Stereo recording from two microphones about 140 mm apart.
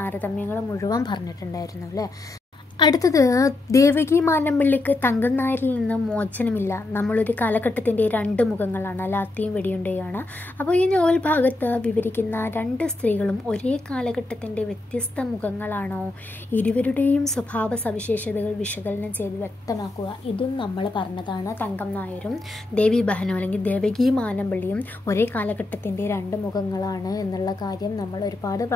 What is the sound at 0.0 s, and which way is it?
A woman's voice, 15° left (ahead or behind).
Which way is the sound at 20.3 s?
35° left (ahead or behind).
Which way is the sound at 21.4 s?
15° left (ahead or behind).